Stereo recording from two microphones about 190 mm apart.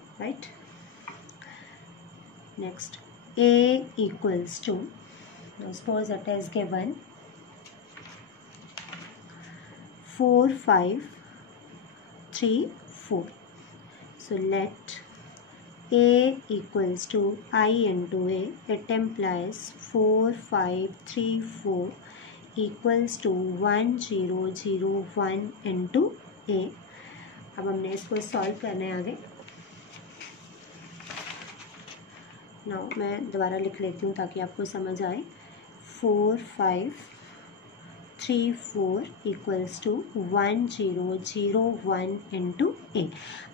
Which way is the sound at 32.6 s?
65° left (ahead or behind).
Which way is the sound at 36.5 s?
75° left (ahead or behind).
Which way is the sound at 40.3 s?
70° left (ahead or behind).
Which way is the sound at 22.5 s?
90° left.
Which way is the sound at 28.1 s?
80° left.